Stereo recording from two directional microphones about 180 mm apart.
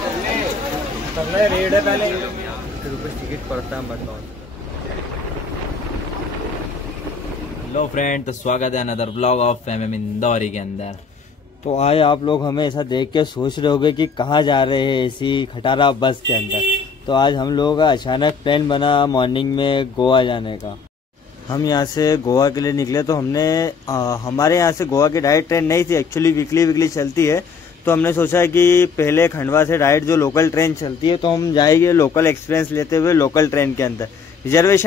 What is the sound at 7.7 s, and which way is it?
A man's voice, 45° left (ahead or behind).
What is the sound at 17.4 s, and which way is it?
Speech, 25° left (ahead or behind).